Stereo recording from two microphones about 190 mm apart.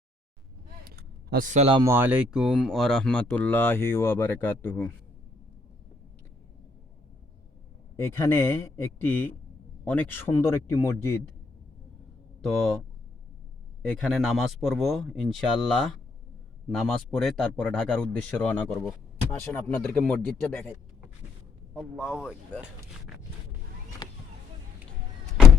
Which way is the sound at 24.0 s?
20° left (ahead or behind).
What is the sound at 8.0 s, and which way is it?
Speech, 15° left (ahead or behind).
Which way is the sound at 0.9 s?
55° right (ahead or behind).